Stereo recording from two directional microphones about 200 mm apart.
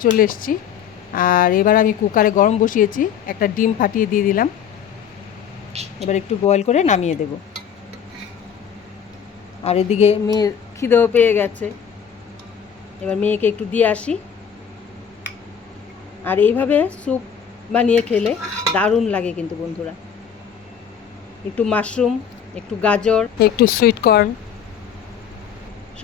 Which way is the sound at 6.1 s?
35° left (ahead or behind).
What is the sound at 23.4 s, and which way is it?
Speech, 50° left (ahead or behind).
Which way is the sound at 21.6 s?
5° left (ahead or behind).